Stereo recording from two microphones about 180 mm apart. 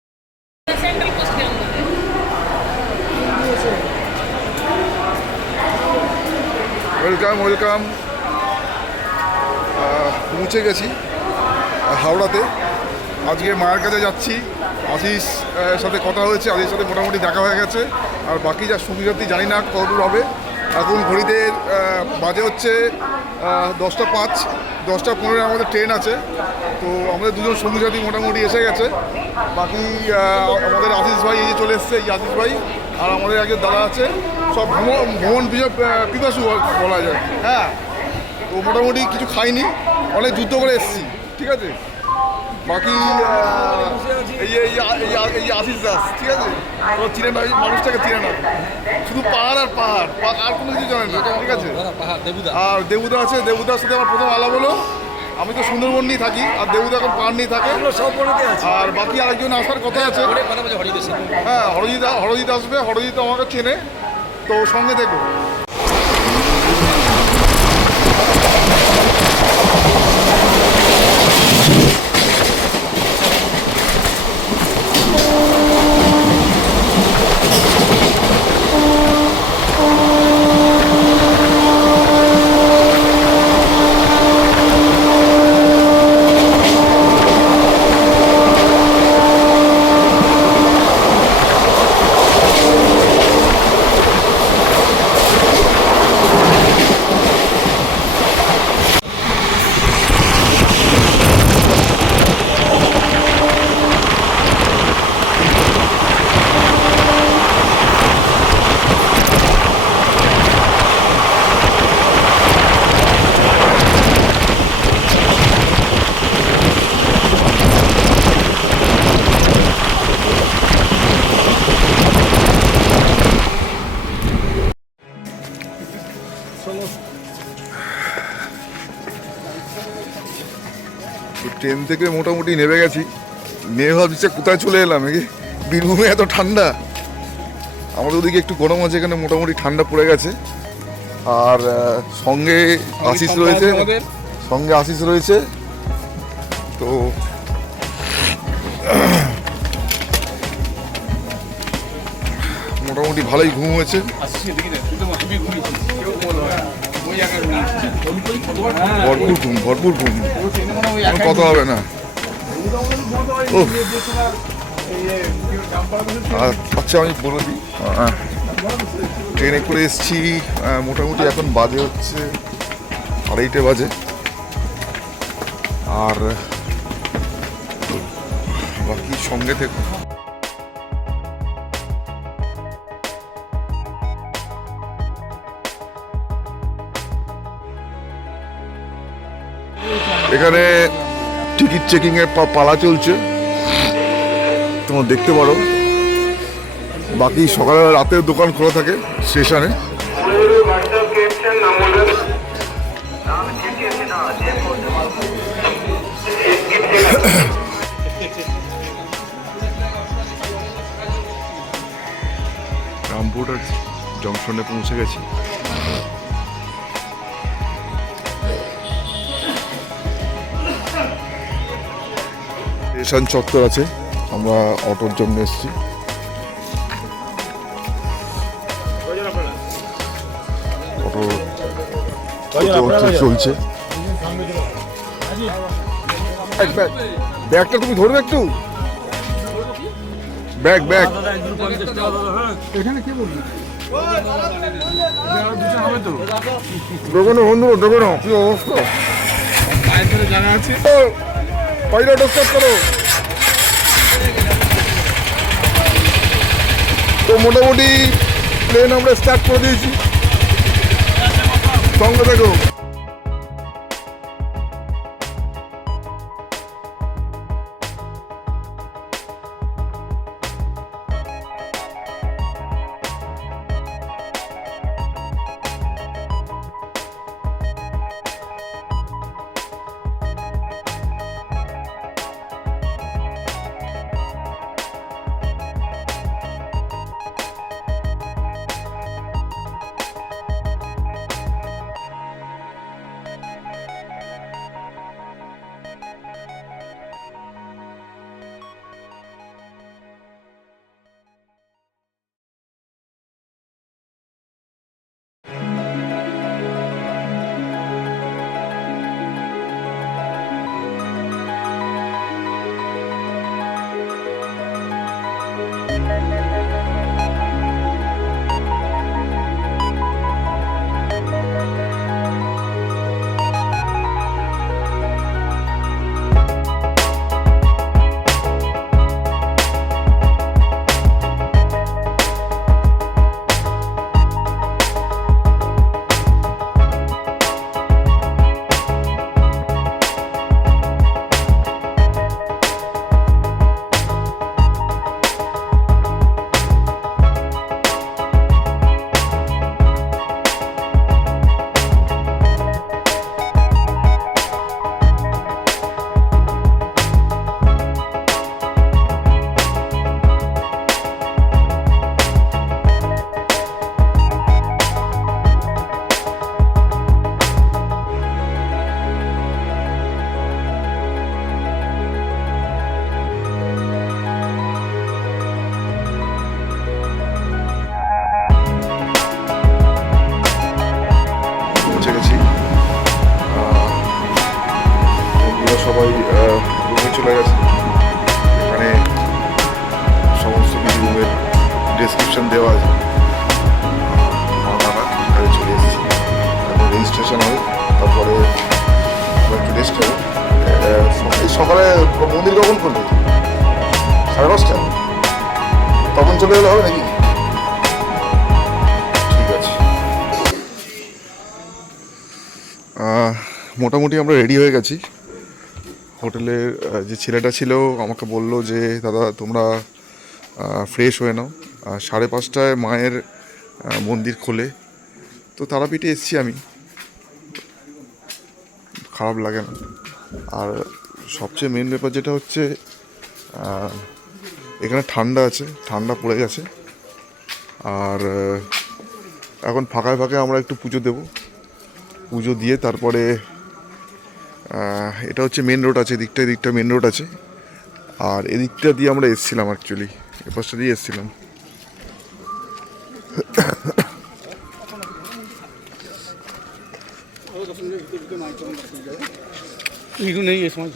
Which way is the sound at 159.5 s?
Centre (ahead or behind).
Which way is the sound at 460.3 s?
70° right (ahead or behind).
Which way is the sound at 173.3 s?
5° right (ahead or behind).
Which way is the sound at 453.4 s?
15° right (ahead or behind).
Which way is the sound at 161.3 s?
Centre (ahead or behind).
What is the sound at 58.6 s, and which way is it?
A man's voice, 5° left (ahead or behind).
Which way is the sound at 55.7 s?
25° left (ahead or behind).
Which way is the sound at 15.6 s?
5° left (ahead or behind).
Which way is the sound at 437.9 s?
5° left (ahead or behind).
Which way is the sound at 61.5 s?
5° left (ahead or behind).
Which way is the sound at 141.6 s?
15° right (ahead or behind).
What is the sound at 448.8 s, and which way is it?
Speech, 10° right (ahead or behind).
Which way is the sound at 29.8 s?
10° right (ahead or behind).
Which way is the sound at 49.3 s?
10° left (ahead or behind).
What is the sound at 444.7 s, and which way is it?
Speech, centre (ahead or behind).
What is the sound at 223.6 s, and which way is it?
Speech, 35° left (ahead or behind).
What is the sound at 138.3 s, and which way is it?
Speech, 5° right (ahead or behind).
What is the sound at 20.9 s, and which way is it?
Speech, 5° right (ahead or behind).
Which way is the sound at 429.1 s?
10° right (ahead or behind).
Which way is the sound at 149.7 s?
25° right (ahead or behind).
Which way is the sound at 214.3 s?
Centre (ahead or behind).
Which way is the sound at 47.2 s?
10° left (ahead or behind).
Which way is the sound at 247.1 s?
15° right (ahead or behind).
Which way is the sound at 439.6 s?
10° right (ahead or behind).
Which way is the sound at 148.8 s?
5° right (ahead or behind).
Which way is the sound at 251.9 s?
10° right (ahead or behind).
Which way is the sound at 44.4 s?
10° left (ahead or behind).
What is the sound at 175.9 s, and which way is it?
Speech, 5° right (ahead or behind).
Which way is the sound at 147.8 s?
10° right (ahead or behind).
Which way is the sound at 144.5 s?
15° right (ahead or behind).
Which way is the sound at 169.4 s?
5° right (ahead or behind).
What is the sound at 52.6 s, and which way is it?
A man's voice, 10° left (ahead or behind).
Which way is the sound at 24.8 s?
Centre (ahead or behind).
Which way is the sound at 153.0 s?
Centre (ahead or behind).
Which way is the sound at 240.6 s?
5° right (ahead or behind).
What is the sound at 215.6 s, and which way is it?
Music, centre (ahead or behind).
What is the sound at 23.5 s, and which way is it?
Speech, 10° right (ahead or behind).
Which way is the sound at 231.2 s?
Centre (ahead or behind).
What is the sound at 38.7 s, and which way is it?
Speech, 5° left (ahead or behind).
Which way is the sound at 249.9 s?
60° right (ahead or behind).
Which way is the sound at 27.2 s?
5° left (ahead or behind).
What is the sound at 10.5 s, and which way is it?
Speech, centre (ahead or behind).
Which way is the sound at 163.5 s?
5° right (ahead or behind).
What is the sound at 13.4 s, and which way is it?
Speech, centre (ahead or behind).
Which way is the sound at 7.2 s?
Centre (ahead or behind).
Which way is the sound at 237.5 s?
15° left (ahead or behind).